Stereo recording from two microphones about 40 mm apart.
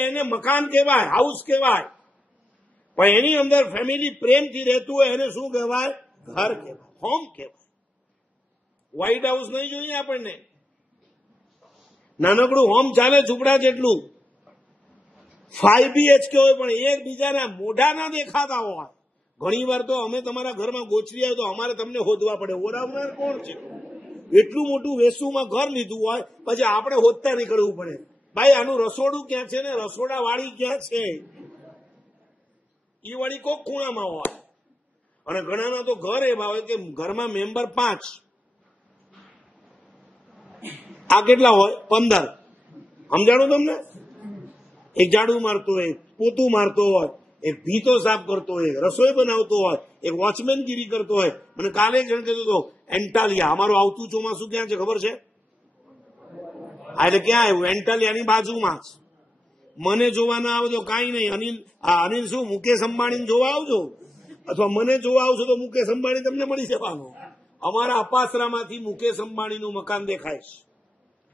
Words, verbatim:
એને મકાન કહેવાય, હાઉસ કહેવાય, પણ એની અંદર ફેમિલી પ્રેમથી રહેતું હોય એને શું કહેવાય? ઘર કહેવાય, હોમ કહેવાય. વ્હાઇટ હાઉસ નહીં જોઈએ આપણને, નાનકડું હોમ ચાલે ઝૂંપડા જેટલું, ફાઈવ બીએચકે હોય પણ એકબીજાના મોઢા ના દેખાતા હોય. ઘણી વાર તો અમે તમારા ઘરમાં ગોચવી આવે તો અમારે તમને હોદવા પડે, ઓરાવનાર કોણ છે? એટલું મોટું વેસુમાં ઘર લીધું હોય પછી આપણે હોદતા નીકળવું પડે, ભાઈ આનું રસોડું ક્યાં છે ને રસોડા વાળી ક્યાં છે? એ વાળી કોક ખૂણામાં હોય. અને ઘણાના તો ઘર એવા હોય કે ઘરમાં મેમ્બર પાંચ, આ કેટલા હોય? પંદર. સમજાણું તમને? એક ઝાડુ મારતો હોય, પોતું મારતો હોય, એક ભીતો સાફ કરતો હોય, રસોઈ બનાવતો હોય, એક વોચમેનગીરી કરતો હોય. મને કાલે એક જણ કહેતો હતો એન્ટાલિયા, અમારું આવતું ચોમાસું ક્યાં છે ખબર છે? આ એટલે ક્યાં આવ્યું? એન્ટાલિયાની બાજુમાં જ. મને જોવા ના આવજો કાંઈ નહીં, અનિલ અનિલ શું મુકેશ અંબાણી જોવા આવજો, અથવા મને જોવા આવશો તો મુકેશ અંબાણી તમને મળી જવાનો. અમારા અપાસરામાંથી મુકેશ અંબાણીનું મકાન દેખાય છે.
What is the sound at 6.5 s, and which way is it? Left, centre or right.
A man's voice, left.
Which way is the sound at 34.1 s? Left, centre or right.
Left.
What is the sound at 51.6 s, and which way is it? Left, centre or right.
A man's voice, left.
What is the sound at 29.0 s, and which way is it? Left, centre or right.
A man's voice, left.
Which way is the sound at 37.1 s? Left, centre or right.
Left.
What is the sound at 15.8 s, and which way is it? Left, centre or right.
A man's voice, left.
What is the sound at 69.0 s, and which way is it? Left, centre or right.
A man's voice, left.